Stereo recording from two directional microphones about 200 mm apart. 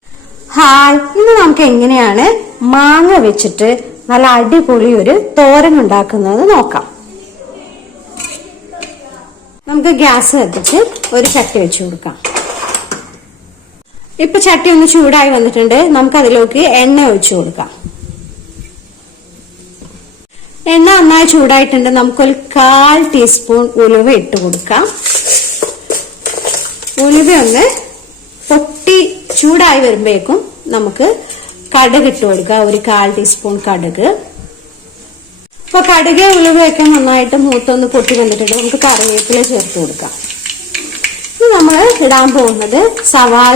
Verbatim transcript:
Hi, ഇന്ന് നമുക്ക് എങ്ങനെയാണ് മാങ്ങ വെച്ചിട്ട് നല്ല അടിപൊളി ഒരു തോരൻ ഉണ്ടാക്കുന്നത് നോക്കാം. നമുക്ക് ഗ്യാസ് കത്തിച്ച് ഒരു ചട്ടി വെച്ച് കൊടുക്കാം. ഇപ്പൊ ചട്ടി ഒന്ന് ചൂടായി വന്നിട്ടുണ്ട്. നമുക്ക് അതിലേക്ക് എണ്ണ ഒഴിച്ചു കൊടുക്കാം. എണ്ണ നന്നായി ചൂടായിട്ടുണ്ട്. നമുക്കൊരു കാൽ ടീസ്പൂൺ ഉലുവ ഇട്ട് കൊടുക്കാം. ഉലുവ ഒന്ന് പൊട്ടി ചൂടായി വരുമ്പോഴേക്കും നമുക്ക് കടുക് ഇട്ട് കൊടുക്കാം. ഒരു കാൽ ടീസ്പൂൺ കടുക്. അപ്പൊ കടുക് ഉലുവയൊക്കെ നന്നായിട്ട് മൂത്തൊന്ന് പൊട്ടി വന്നിട്ടുണ്ട്. നമുക്ക് കറിവേപ്പില ചേർത്ത് കൊടുക്കാം. ഇനി നമ്മൾ ഇടാൻ പോകുന്നത് സവാള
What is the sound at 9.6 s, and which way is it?
A woman's voice, 25° left (ahead or behind).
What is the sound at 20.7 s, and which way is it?
A woman's voice, 30° left (ahead or behind).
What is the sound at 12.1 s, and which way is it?
A woman's voice, 25° left (ahead or behind).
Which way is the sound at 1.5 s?
10° left (ahead or behind).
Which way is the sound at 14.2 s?
30° left (ahead or behind).